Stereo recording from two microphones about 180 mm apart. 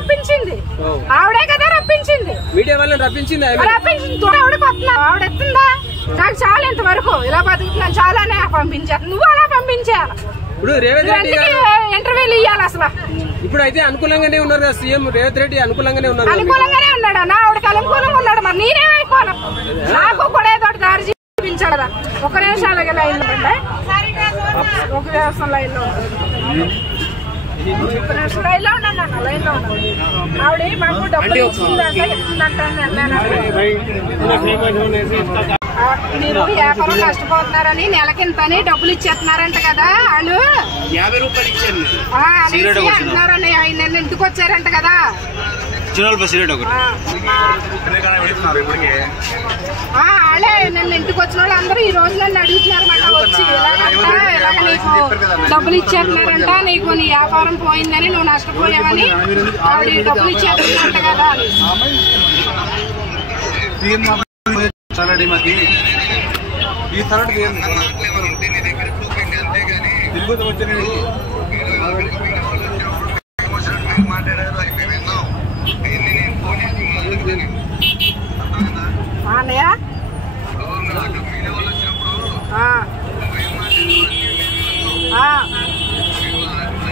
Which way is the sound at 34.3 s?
40° left (ahead or behind).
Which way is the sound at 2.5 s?
60° left (ahead or behind).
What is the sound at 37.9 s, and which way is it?
A woman's voice, 25° right (ahead or behind).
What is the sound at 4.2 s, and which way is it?
Speech, 5° right (ahead or behind).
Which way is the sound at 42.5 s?
35° right (ahead or behind).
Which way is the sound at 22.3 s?
5° right (ahead or behind).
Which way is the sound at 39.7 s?
30° right (ahead or behind).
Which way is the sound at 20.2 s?
Centre (ahead or behind).